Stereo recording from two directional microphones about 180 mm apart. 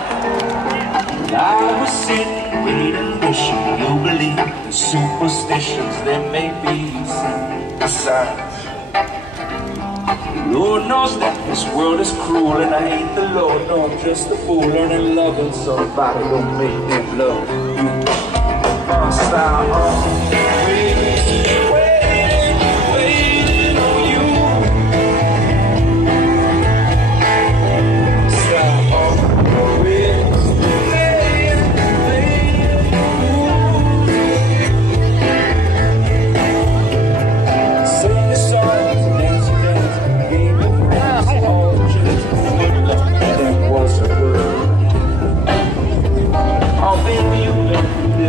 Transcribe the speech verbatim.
I was sitting, waiting, wishing you believe the superstitions that may be seen aside. Lord knows that this world is cruel, and I ain't the Lord, no, I'm just a fool learning loving somebody don't make them love you. My style of waiting, waiting, waiting on you. Style of waiting, waiting, waiting on you. Sing the songs and dance and dance, game of friends, all just good luck, that was a word. Oh baby, you know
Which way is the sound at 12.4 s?
5° right (ahead or behind).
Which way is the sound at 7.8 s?
5° right (ahead or behind).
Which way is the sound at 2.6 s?
10° left (ahead or behind).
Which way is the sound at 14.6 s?
45° right (ahead or behind).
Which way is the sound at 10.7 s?
5° left (ahead or behind).